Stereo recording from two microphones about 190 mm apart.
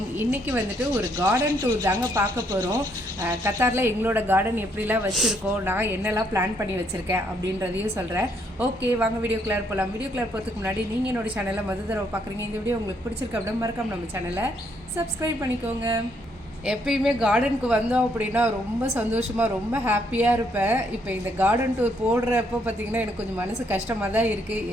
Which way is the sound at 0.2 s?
10° right (ahead or behind).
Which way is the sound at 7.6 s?
10° right (ahead or behind).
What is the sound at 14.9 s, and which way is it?
A woman's voice, 15° right (ahead or behind).